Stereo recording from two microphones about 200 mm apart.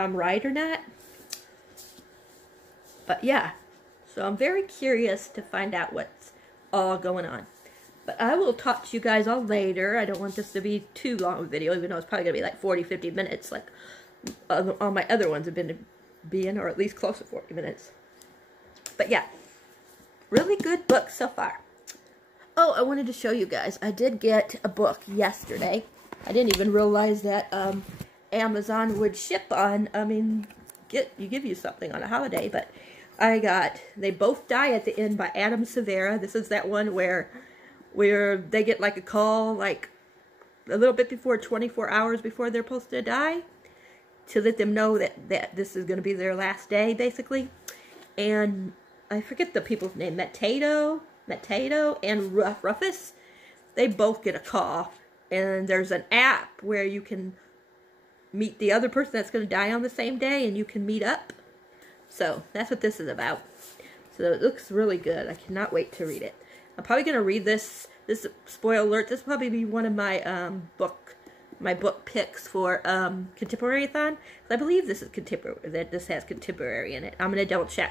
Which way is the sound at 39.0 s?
Centre (ahead or behind).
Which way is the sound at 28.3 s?
Centre (ahead or behind).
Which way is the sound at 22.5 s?
5° left (ahead or behind).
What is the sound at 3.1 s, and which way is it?
A woman's voice, centre (ahead or behind).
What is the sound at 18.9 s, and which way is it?
Speech, 5° left (ahead or behind).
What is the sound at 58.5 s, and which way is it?
Speech, centre (ahead or behind).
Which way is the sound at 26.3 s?
25° left (ahead or behind).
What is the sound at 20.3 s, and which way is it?
Speech, 5° left (ahead or behind).